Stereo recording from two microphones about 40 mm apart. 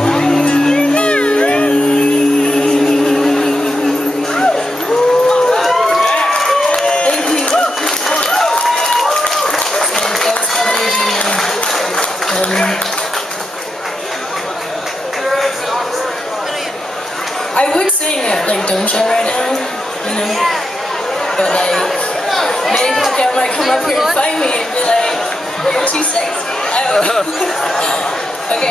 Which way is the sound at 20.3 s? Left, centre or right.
Centre.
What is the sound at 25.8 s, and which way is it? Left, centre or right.
Speech, left.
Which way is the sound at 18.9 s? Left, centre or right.
Centre.